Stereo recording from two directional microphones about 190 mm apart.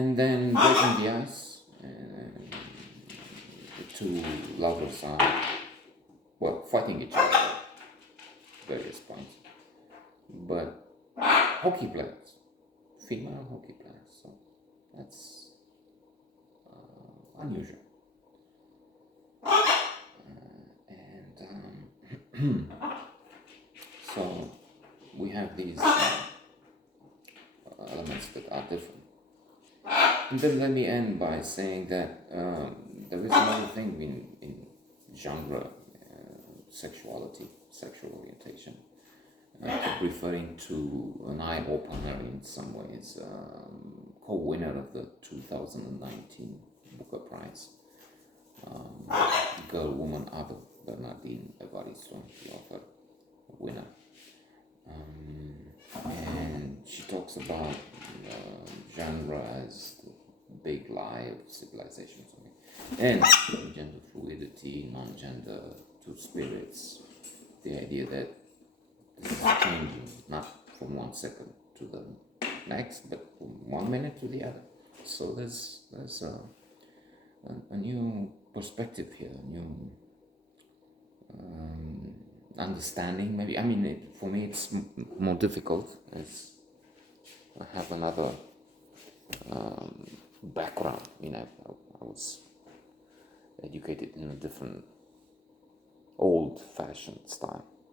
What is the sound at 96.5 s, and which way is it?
Speech, 30° right (ahead or behind).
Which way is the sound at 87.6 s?
35° right (ahead or behind).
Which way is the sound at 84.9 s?
55° right (ahead or behind).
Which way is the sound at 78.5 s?
25° right (ahead or behind).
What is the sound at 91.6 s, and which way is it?
Speech, 25° right (ahead or behind).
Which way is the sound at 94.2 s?
35° right (ahead or behind).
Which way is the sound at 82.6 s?
20° right (ahead or behind).